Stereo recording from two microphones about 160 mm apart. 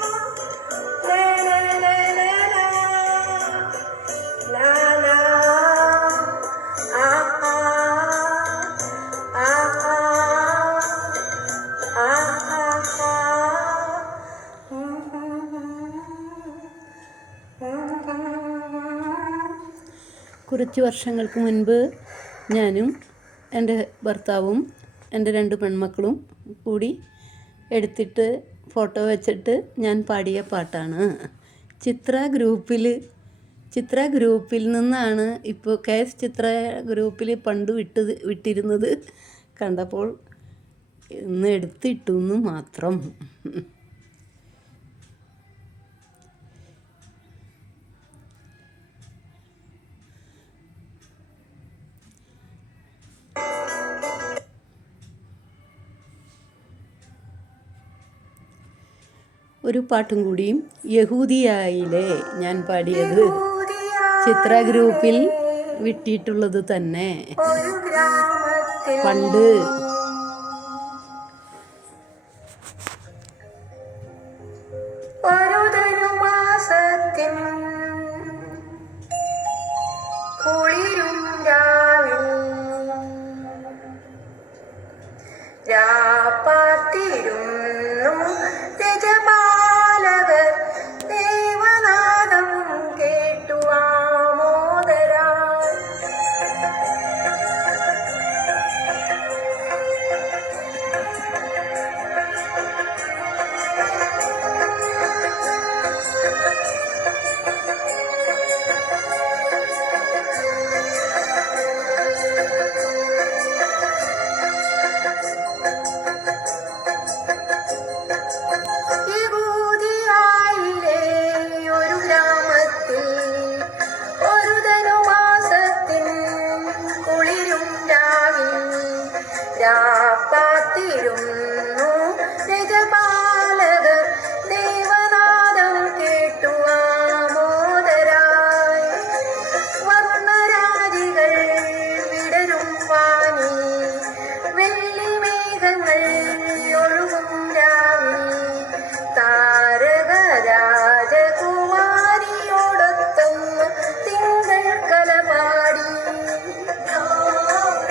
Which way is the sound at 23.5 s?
10° right (ahead or behind).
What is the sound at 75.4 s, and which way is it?
Music, 10° right (ahead or behind).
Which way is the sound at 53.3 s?
5° right (ahead or behind).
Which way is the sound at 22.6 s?
5° right (ahead or behind).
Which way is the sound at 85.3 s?
10° right (ahead or behind).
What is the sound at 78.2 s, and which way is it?
Music, 25° right (ahead or behind).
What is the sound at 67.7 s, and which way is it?
Music, 10° right (ahead or behind).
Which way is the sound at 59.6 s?
5° right (ahead or behind).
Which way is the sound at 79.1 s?
10° right (ahead or behind).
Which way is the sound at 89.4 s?
Centre (ahead or behind).